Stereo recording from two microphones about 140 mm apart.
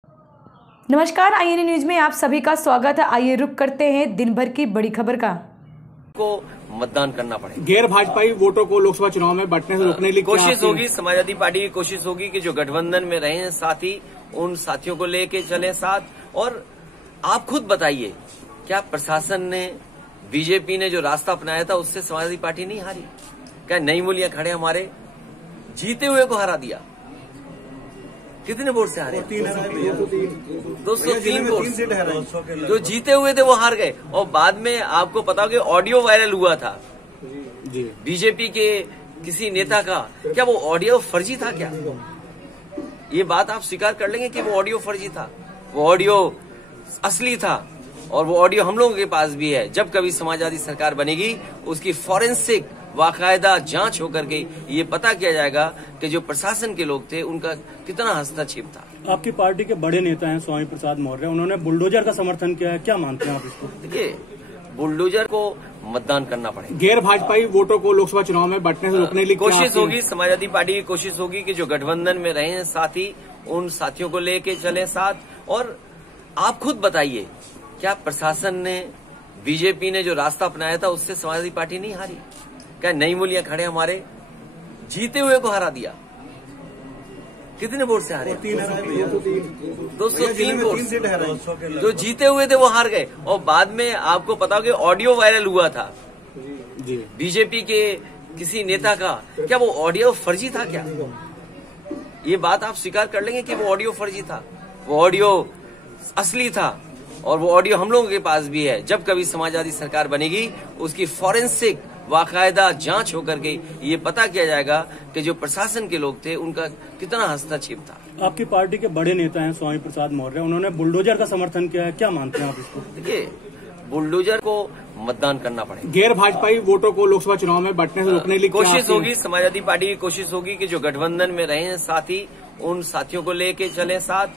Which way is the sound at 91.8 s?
5° right (ahead or behind).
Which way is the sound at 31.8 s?
90° right.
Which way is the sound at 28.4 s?
15° right (ahead or behind).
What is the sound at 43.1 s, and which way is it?
A man's voice, 5° right (ahead or behind).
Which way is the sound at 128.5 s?
10° right (ahead or behind).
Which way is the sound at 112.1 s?
5° right (ahead or behind).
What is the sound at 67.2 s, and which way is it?
A man's voice, 60° left (ahead or behind).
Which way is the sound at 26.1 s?
Centre (ahead or behind).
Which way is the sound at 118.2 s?
70° left (ahead or behind).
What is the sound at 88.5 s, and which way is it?
A man's voice, 90° right.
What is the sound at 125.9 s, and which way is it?
A man's voice, 60° left (ahead or behind).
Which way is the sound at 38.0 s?
10° right (ahead or behind).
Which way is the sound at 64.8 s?
10° right (ahead or behind).